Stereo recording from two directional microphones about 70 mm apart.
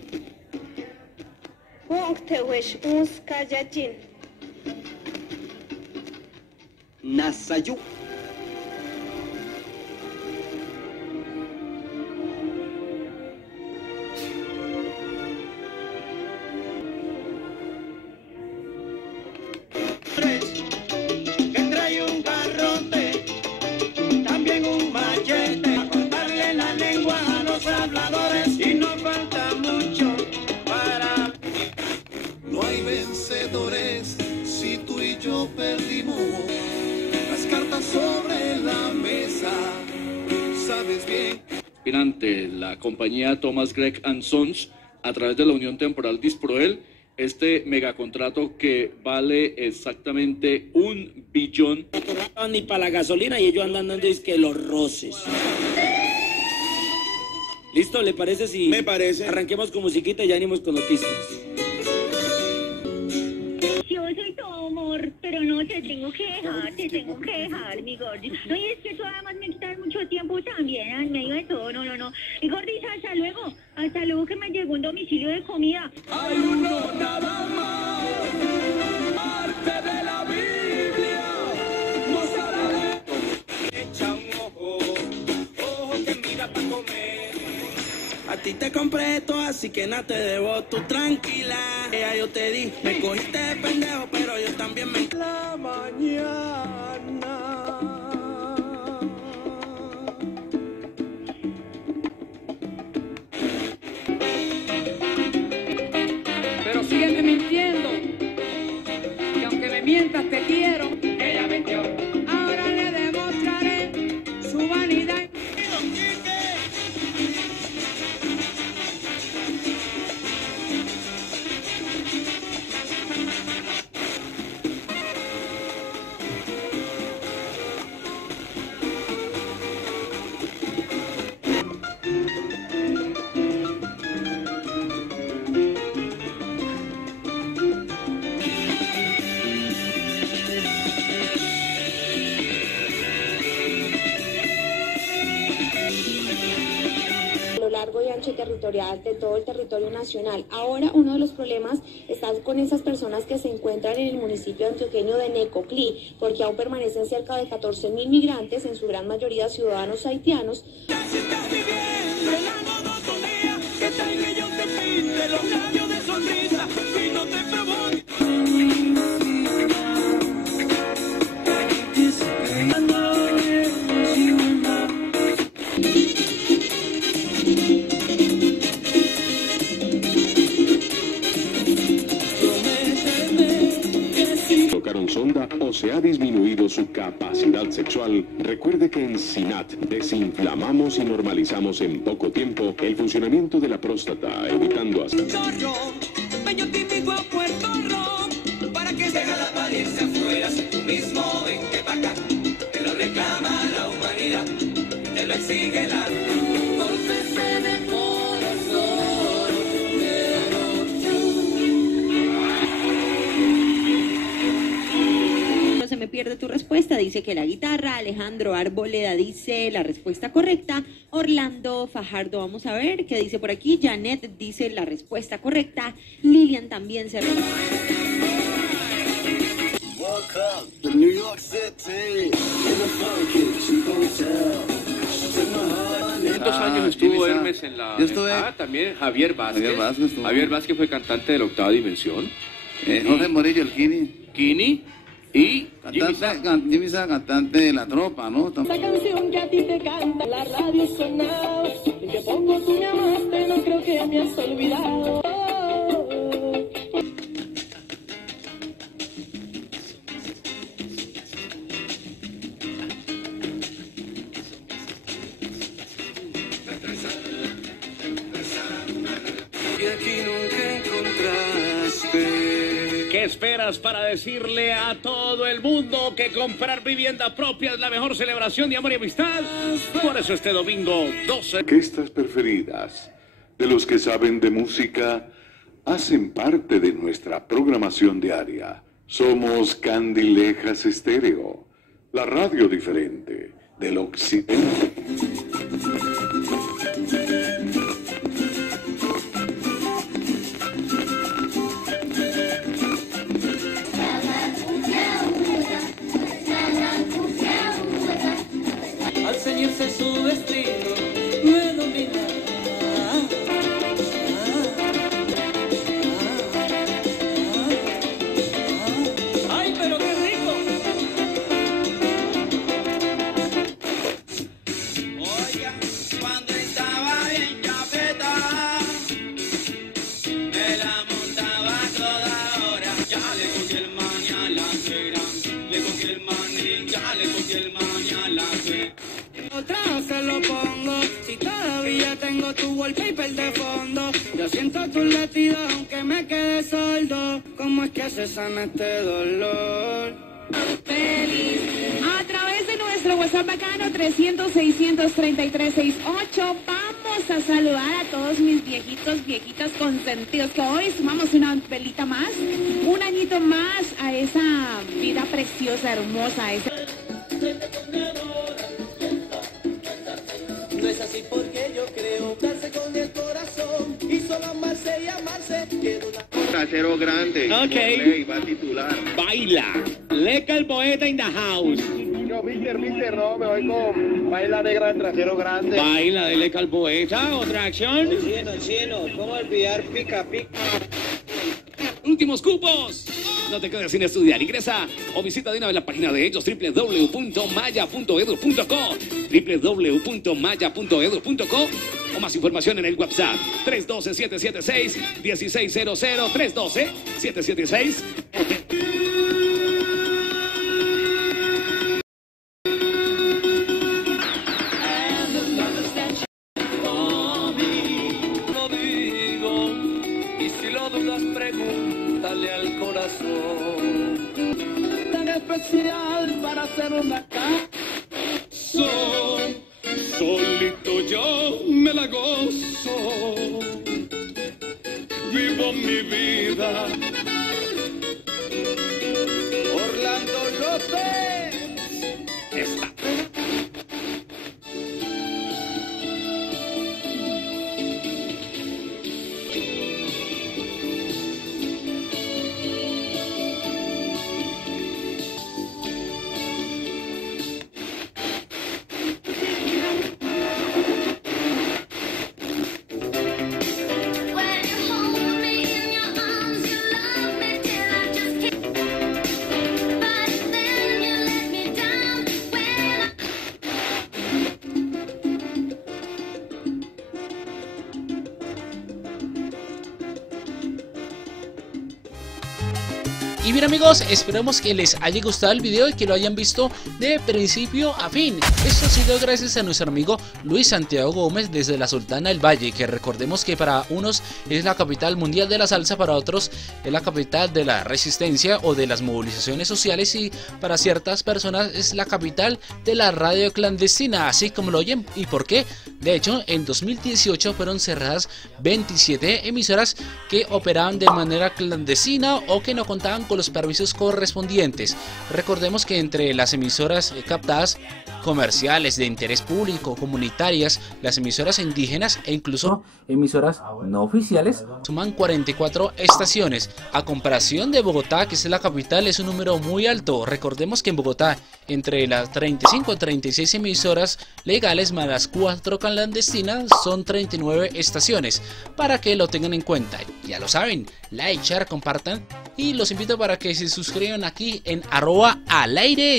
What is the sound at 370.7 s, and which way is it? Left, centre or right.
Music, left.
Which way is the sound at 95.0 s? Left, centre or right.
Left.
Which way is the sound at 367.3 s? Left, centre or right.
Left.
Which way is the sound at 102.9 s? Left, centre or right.
Left.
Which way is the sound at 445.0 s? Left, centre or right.
Centre.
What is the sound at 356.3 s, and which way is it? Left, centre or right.
A woman's voice, left.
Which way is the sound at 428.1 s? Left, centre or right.
Left.